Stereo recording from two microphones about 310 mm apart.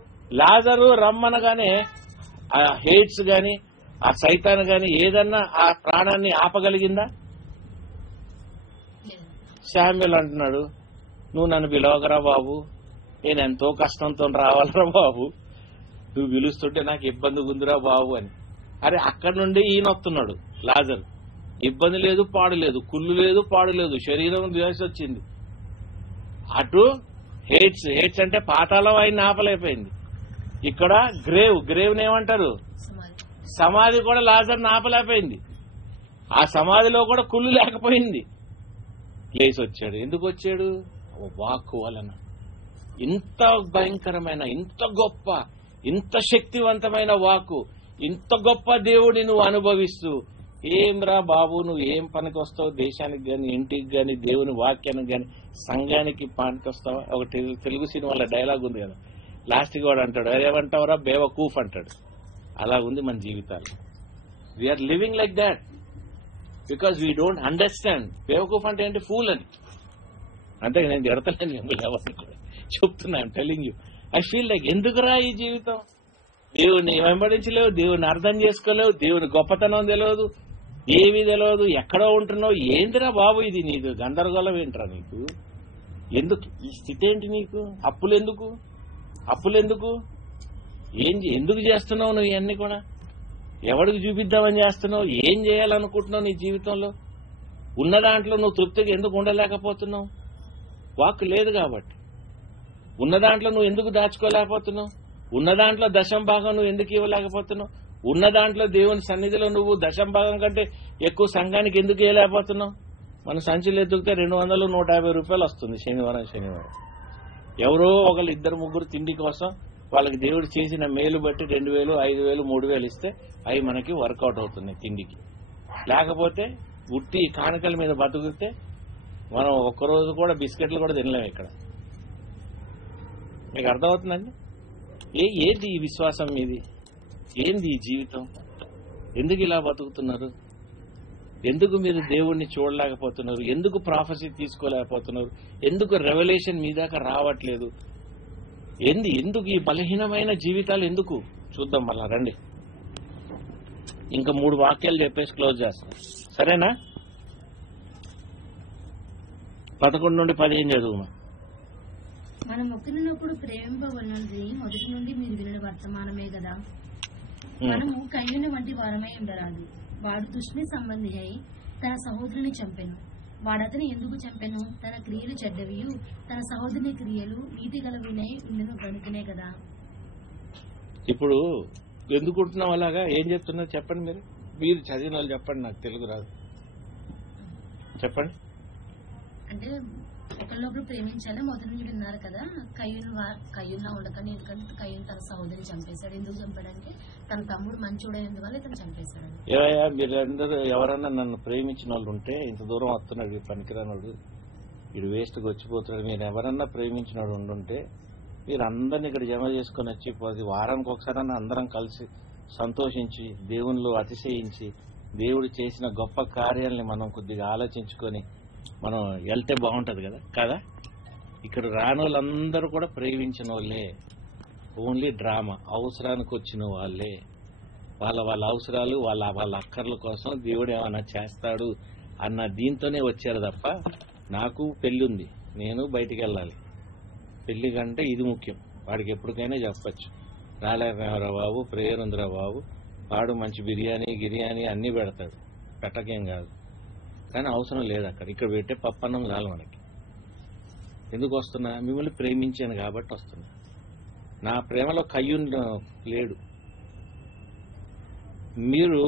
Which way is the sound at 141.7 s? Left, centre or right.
Centre.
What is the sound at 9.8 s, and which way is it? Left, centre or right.
A man's voice, centre.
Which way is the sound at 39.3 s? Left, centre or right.
Centre.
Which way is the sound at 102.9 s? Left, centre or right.
Centre.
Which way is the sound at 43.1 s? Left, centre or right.
Centre.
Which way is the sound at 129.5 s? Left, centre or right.
Right.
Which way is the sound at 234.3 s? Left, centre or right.
Centre.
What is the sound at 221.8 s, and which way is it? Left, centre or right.
A man's voice, centre.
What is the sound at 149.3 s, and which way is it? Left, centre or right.
A man's voice, centre.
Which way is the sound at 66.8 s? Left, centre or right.
Centre.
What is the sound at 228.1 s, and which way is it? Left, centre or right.
A man's voice, centre.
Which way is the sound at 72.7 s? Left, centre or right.
Centre.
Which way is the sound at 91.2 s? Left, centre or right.
Centre.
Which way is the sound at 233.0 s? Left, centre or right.
Centre.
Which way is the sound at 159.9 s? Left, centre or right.
Centre.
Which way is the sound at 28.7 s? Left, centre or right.
Centre.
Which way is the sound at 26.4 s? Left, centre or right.
Centre.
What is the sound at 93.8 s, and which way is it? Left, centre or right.
A man's voice, centre.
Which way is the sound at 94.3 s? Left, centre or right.
Centre.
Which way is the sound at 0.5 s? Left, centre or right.
Centre.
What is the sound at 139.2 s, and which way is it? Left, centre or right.
A man's voice, centre.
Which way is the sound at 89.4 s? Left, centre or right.
Centre.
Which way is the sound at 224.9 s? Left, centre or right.
Right.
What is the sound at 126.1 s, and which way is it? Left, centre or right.
A man's voice, right.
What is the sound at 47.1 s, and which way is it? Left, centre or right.
A man's voice, centre.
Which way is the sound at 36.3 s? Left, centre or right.
Centre.